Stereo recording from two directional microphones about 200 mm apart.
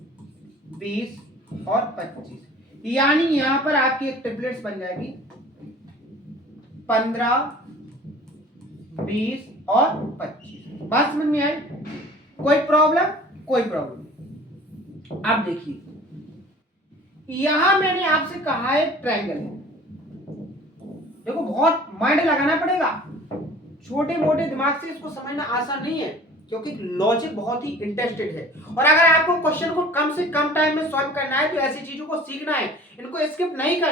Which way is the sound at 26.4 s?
20° left (ahead or behind).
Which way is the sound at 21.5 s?
Centre (ahead or behind).